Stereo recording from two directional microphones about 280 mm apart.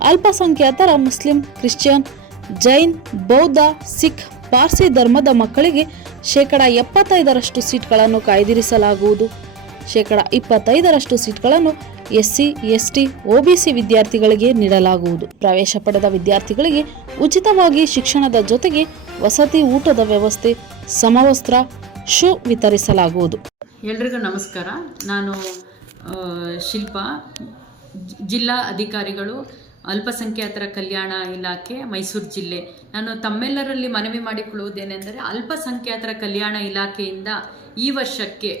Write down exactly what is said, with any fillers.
ಅಲ್ಪಸಂಖ್ಯಾತರ Muslim, Christian, Jain, ಬೌದ್ಧ, ಸಿಖ್, ಪಾರ್ಸಿ ಧರ್ಮದ ಮಕ್ಕಳಿಗೆ ಶೇಕಡ ಎಪ್ಪತ್ತೈದರಷ್ಟು ಸೀಟ್ಗಳನ್ನು ಕಾಯ್ದಿರಿಸಲಾಗುವುದು. ಶೇಕಡ ಇಪ್ಪತ್ತೈದರಷ್ಟು ಸೀಟ್ಗಳನ್ನು ಎಸ್ಸಿ, ಎಸ್ಟಿ, ಒಬಿಸಿ ವಿದ್ಯಾರ್ಥಿಗಳಿಗೆ ನೀಡಲಾಗುವುದು. ಪ್ರವೇಶ ಪಡೆದ ವಿದ್ಯಾರ್ಥಿಗಳಿಗೆ ಉಚಿತವಾಗಿ ಶಿಕ್ಷಣದ ಜೊತೆಗೆ ವಸತಿ, ಊಟದ ವ್ಯವಸ್ಥೆ, ಸಮವಸ್ತ್ರ, ಶೂ ವಿತರಿಸಲಾಗುವುದು. ಎಲ್ರಿಗೂ ನಮಸ್ಕಾರ. ನಾನು ಶಿಲ್ಪಾ, ಜಿಲ್ಲಾ ಅಧಿಕಾರಿಗಳು, ಅಲ್ಪಸಂಖ್ಯಾತರ ಕಲ್ಯಾಣ ಇಲಾಖೆ, ಮೈಸೂರು ಜಿಲ್ಲೆ. ನಾನು ತಮ್ಮೆಲ್ಲರಲ್ಲಿ ಮನವಿ ಮಾಡಿಕೊಳ್ಳುವುದೇನೆಂದರೆ, ಅಲ್ಪಸಂಖ್ಯಾತರ ಕಲ್ಯಾಣ ಇಲಾಖೆಯಿಂದ ಈ ವರ್ಷಕ್ಕೆ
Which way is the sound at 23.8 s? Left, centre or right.
Centre.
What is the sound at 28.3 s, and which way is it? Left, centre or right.
A woman's voice, centre.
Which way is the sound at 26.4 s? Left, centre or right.
Centre.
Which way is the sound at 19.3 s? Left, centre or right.
Right.